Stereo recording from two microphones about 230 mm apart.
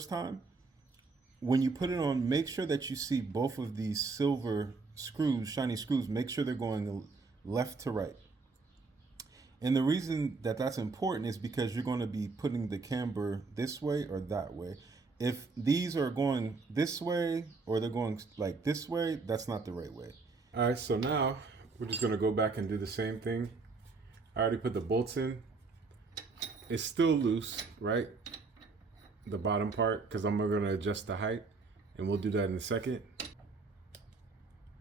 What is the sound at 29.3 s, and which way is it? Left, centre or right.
Speech, right.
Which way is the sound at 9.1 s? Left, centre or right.
Centre.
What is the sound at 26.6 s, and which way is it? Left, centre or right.
Speech, right.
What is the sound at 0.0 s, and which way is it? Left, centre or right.
Speech, centre.